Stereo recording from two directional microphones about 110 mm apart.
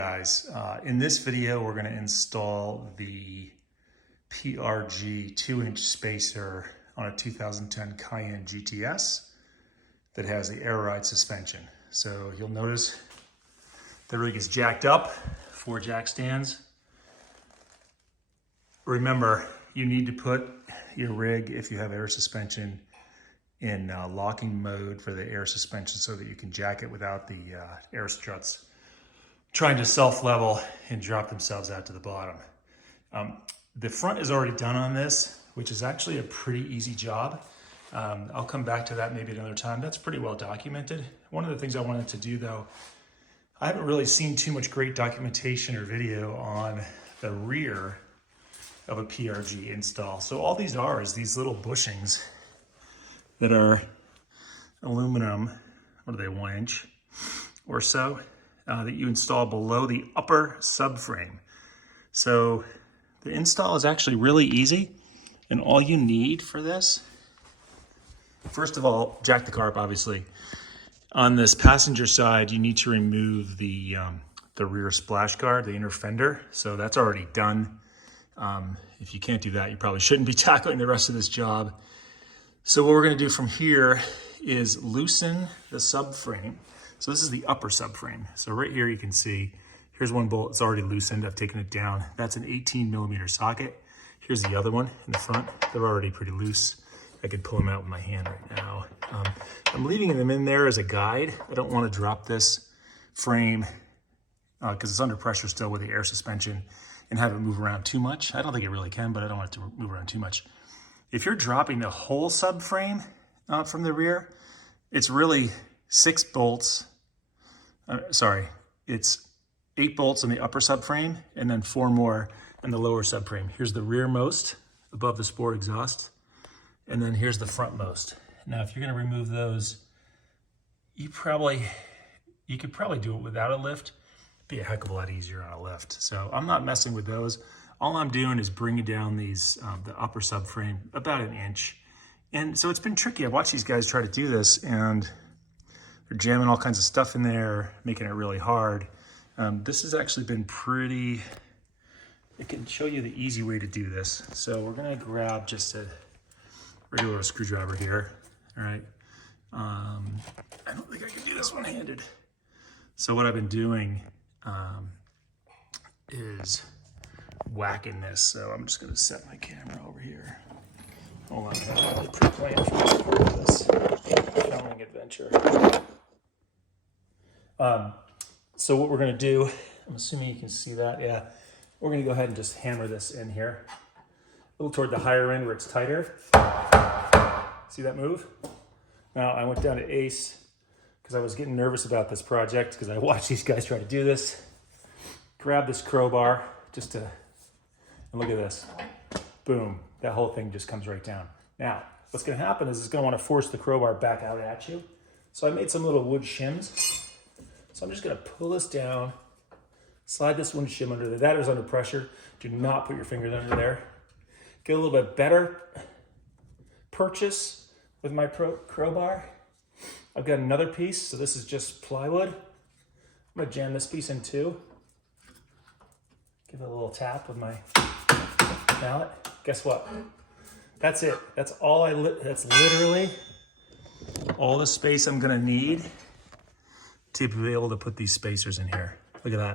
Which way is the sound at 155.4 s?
35° right (ahead or behind).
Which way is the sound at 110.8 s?
20° right (ahead or behind).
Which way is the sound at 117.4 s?
35° right (ahead or behind).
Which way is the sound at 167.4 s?
60° left (ahead or behind).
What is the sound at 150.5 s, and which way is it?
Speech, 15° right (ahead or behind).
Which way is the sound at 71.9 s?
85° right.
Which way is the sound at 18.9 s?
25° right (ahead or behind).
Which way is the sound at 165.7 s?
10° right (ahead or behind).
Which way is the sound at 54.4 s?
35° right (ahead or behind).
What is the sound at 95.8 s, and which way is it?
Speech, 25° right (ahead or behind).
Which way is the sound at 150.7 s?
Centre (ahead or behind).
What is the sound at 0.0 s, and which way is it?
Speech, 25° right (ahead or behind).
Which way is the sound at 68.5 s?
35° right (ahead or behind).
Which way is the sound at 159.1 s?
30° right (ahead or behind).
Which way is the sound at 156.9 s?
30° right (ahead or behind).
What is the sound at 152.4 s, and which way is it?
Speech, 50° left (ahead or behind).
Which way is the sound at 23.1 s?
30° right (ahead or behind).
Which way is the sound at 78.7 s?
60° right (ahead or behind).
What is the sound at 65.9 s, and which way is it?
Speech, 70° right (ahead or behind).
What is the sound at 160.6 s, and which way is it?
Speech, 35° right (ahead or behind).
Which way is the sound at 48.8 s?
15° right (ahead or behind).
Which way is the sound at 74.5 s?
45° right (ahead or behind).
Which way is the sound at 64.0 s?
70° right (ahead or behind).